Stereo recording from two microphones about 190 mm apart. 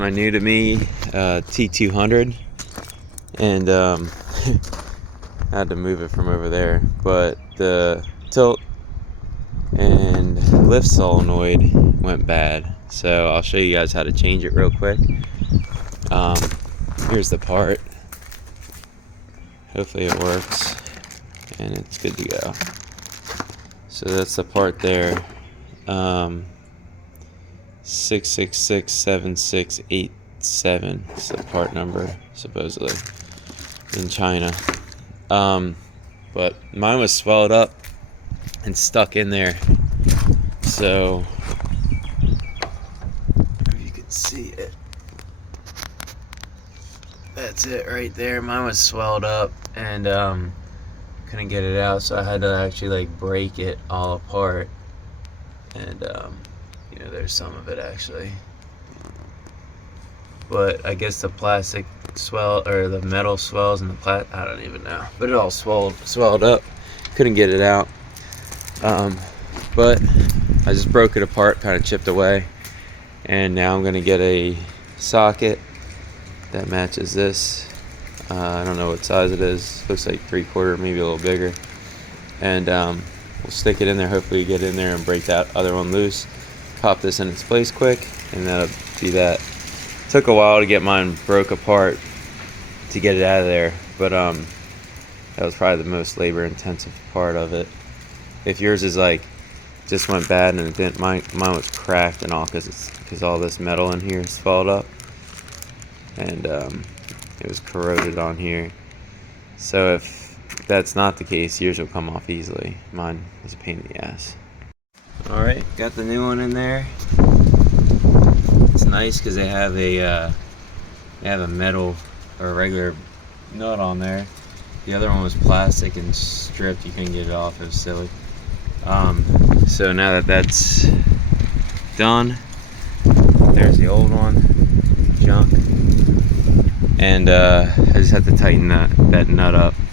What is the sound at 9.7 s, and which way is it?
Speech, 25° right (ahead or behind).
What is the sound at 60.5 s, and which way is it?
Speech, 10° right (ahead or behind).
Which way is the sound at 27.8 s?
35° right (ahead or behind).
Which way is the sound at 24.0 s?
25° right (ahead or behind).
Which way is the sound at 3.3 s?
35° right (ahead or behind).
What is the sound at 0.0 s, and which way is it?
Speech, 10° right (ahead or behind).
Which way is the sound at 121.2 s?
25° right (ahead or behind).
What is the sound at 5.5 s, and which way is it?
Speech, 20° right (ahead or behind).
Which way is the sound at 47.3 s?
5° right (ahead or behind).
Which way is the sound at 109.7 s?
15° right (ahead or behind).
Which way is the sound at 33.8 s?
15° right (ahead or behind).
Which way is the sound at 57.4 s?
15° right (ahead or behind).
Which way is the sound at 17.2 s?
35° right (ahead or behind).